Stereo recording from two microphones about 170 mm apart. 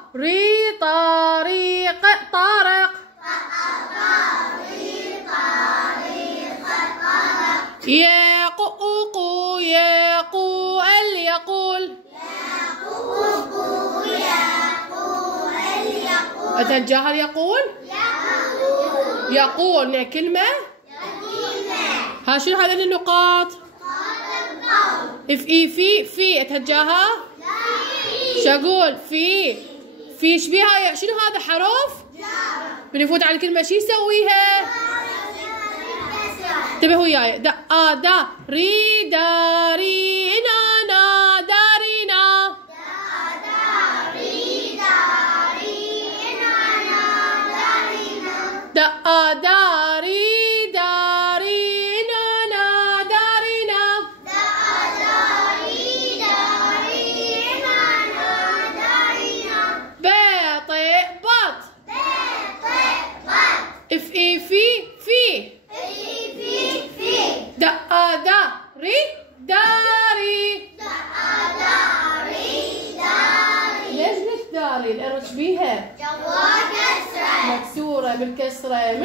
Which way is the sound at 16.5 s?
45° right (ahead or behind).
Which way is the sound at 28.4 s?
40° right (ahead or behind).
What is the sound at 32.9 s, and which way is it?
A woman's voice, 50° right (ahead or behind).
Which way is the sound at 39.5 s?
35° right (ahead or behind).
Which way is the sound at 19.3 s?
50° right (ahead or behind).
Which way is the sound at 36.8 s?
40° right (ahead or behind).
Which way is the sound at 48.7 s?
30° right (ahead or behind).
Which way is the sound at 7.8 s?
40° right (ahead or behind).